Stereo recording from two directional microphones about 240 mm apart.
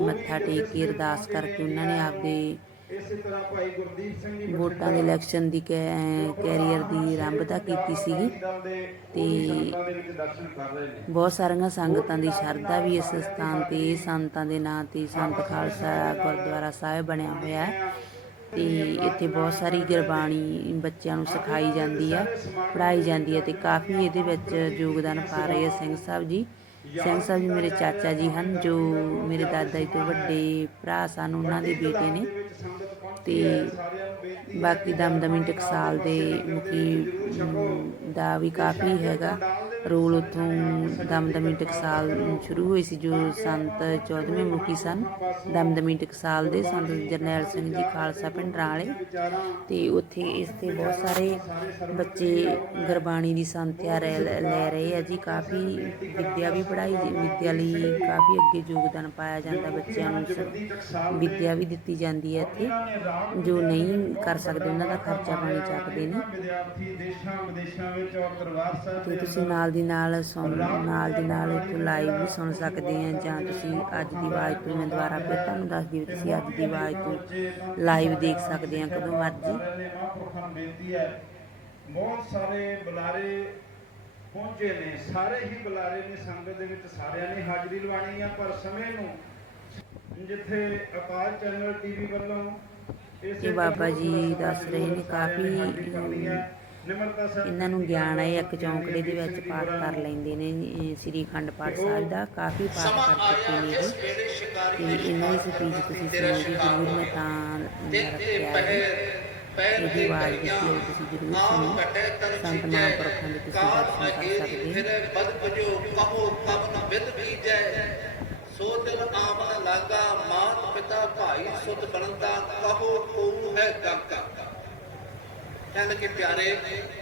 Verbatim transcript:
ਮੱਥਾ ਟੇਕ ਕੇ ਅਰਦਾਸ ਕਰਕੇ ਉਹਨਾਂ ਨੇ ਆਪਦੇ ਵੋਟਾਂ ਦੇ ਇਲੈਕਸ਼ਨ ਦੀ ਕੈਰੀਅਰ ਦੀ ਆਰੰਭਤਾ ਕੀਤੀ ਸੀਗੀ। ਤੇ ਬਹੁਤ ਸਾਰੀਆਂ ਸੰਗਤਾਂ ਦੀ ਸ਼ਰਧਾ ਵੀ ਇਸ ਸਥਾਨ ਤੇ ਸੰਤਾਂ ਦੇ ਨਾਂ ਤੇ ਸੰਤ ਖਾਲਸਾ ਗੁਰਦੁਆਰਾ ਸਾਹਿਬ ਬਣਿਆ ਹੋਇਆ ਹੈ। ਤੇ ਇੱਥੇ ਬਹੁਤ ਸਾਰੀ ਗੁਰਬਾਣੀ ਬੱਚਿਆਂ ਨੂੰ ਸਿਖਾਈ ਜਾਂਦੀ ਆ, ਪੜ੍ਹਾਈ ਜਾਂਦੀ ਹੈ ਤੇ ਕਾਫੀ ਇਹਦੇ ਵਿੱਚ ਯੋਗਦਾਨ ਪਾ ਰਹੇ ਆ ਸਿੰਘ ਸਾਹਿਬ ਜੀ। ਸਿੰਘ ਸਾਹਿਬ ਜੀ ਮੇਰੇ ਚਾਚਾ ਜੀ ਹਨ, ਜੋ ਮੇਰੇ ਦਾਦਾ ਜੀ ਤੋਂ ਵੱਡੇ ਭਰਾ ਸਨ, ਉਹਨਾਂ ਦੇ ਬੇਟੇ ਨੇ। ਤੇ ਬਾਕੀ ਦਮਦਮੀ ਟਕਸਾਲ ਦੇ ਮੁਖੀ ਦਾ ਵੀ ਕਾਫੀ ਹੈਗਾ ਰੋਲ। ਉੱਥੋਂ ਦਮਦਮੀ ਟਕਸਾਲ ਸ਼ੁਰੂ ਹੋਈ ਸੀ, ਜੋ ਸੰਤ ਚੌਦਵੇਂ ਮੁਖੀ ਸਨ ਦਮਦਮੀ ਟਕਸਾਲ ਦੇ, ਸੰਤ ਜਰਨੈਲ ਸਿੰਘ ਜੀ ਖਾਲਸਾ ਪਿੰਡਰਾਂ ਵਾਲੇ। ਤੇ ਉੱਥੇ ਇਸ 'ਤੇ ਬਹੁਤ ਸਾਰੇ ਬੱਚੇ ਗੁਰਬਾਣੀ ਦੀ ਸੰਥਿਆ ਲੈ ਲੈ ਰਹੇ ਆ ਜੀ। ਕਾਫੀ ਵਿੱਦਿਆ ਵੀ ਪੜ੍ਹਾਈ ਵਿੱਦਿਆ ਲਈ ਕਾਫੀ ਅੱਗੇ ਯੋਗਦਾਨ ਪਾਇਆ ਜਾਂਦਾ, ਬੱਚਿਆਂ ਨੂੰ ਵਿੱਦਿਆ ਵੀ ਦਿੱਤੀ ਜਾਂਦੀ ਹੈ ਇੱਥੇ। ਜੋ ਨਹੀਂ ਕਰ ਸਕਦੇ ਉਹਨਾਂ ਦਾ ਖਰਚਾ ਪਾਣੀ ਚੱਕਦੇ ਨੇ। ਤੇ ਤੁਸੀਂ ਨਾਲ ਦੀ ਨਾਲ ਸੁਣ ਨਾਲ ਦੀ ਨਾਲ ਇੱਥੋਂ ਲਾਈਵ ਵੀ ਸੁਣ ਸਕਦੇ ਆ, ਜਾਂ ਤੁਸੀਂ ਅੱਜ ਦੀ ਆਵਾਜ਼ ਤੋਂ, ਮੈਂ ਦੁਬਾਰਾ ਫਿਰ ਤੁਹਾਨੂੰ ਦੱਸਦੀ ਹਾਂ, ਤੁਸੀਂ ਅੱਜ ਦੀ ਆਵਾਜ਼ ਤੋਂ ਲਾਈਵ ਦੇਖ ਸਕਦੇ ਆ ਕਦੋਂ ਮਰਜ਼ੀ। ਬਹੁਤ ਸਾਰੇ ਬੁਲਾਰੇ ਪਹੁੰਚੇ ਨੇ, ਸਾਰੇ ਹੀ ਬੁਲਾਰੇ ਨੇ ਸੰਗਤ ਦੇ ਵਿੱਚ, ਸਾਰਿਆਂ ਨੇ ਹਾਜ਼ਰੀ ਲਵਾਉਣੀ ਆ। ਪਰ ਸਮੇਂ ਨੂੰ ਜਿੱਥੇ ਅਕਾਲ ਚੈਨਲ ਟੀਵੀ ਵੱਲੋਂ ਇਹ ਬਾਬਾ ਜੀ ਦੱਸ ਰਹੇ ਨੇ, ਕਾਫੀ ਇਹਨਾਂ ਨੂੰ ਗਿਆਨ ਹੈ। ਇੱਕ ਚੌਂਕੜੇ ਦੇ ਵਿੱਚ ਪਾਠ ਕਰ ਲੈਂਦੇ ਨੇ ਸ੍ਰੀ ਅਖੰਡ ਪਾਠ ਸਾਹਿਬ ਦਾ, ਕਾਫੀ ਪਾਠ ਕਰ ਚੁੱਕੇ ਨੇ ਜੀ। ਤੇ ਇਹਨਾਂ ਦੀ ਸਪੀਚ ਤੁਸੀਂ ਸੁਣੋਗੇ ਜ਼ਰੂਰ, ਮੈਂ ਤਾਂ ਰੱਖਿਆ ਹੈ ਇਹਦੀ ਆਵਾਜ਼ ਦਿੱਤੀ ਹੈ, ਤੁਸੀਂ ਜ਼ਰੂਰ ਸੁਣੋ। ਸੰਤ ਮਹਾਂਪੁਰਖਾਂ ਦੇ ਤੁਸੀਂ ਦਰਸ਼ਨ ਕਰ ਸਕਦੇ ਹੋ। ਸੋ ਦਿਲ ਆਵਾ ਲਾਗਾ ਮਾਤ ਪਿਤਾ ਭਾਈ ਸੁਤ ਬਣਦਾ ਕਹੋ ਕੋ ਹੈ ਕਾਕਾ। ਕਹਿਣ ਕੇ ਪਿਆਰੇ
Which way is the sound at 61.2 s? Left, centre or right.
Centre.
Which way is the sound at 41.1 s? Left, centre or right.
Centre.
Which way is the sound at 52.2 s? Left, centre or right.
Centre.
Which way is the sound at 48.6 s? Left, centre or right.
Centre.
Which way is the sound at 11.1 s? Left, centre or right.
Centre.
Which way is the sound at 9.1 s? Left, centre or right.
Centre.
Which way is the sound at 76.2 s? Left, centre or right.
Centre.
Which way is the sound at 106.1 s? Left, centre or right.
Left.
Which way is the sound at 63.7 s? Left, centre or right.
Centre.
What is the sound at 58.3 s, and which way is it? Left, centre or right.
Speech, right.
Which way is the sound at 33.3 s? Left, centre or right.
Centre.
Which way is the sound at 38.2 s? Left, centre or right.
Centre.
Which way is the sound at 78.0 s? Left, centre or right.
Right.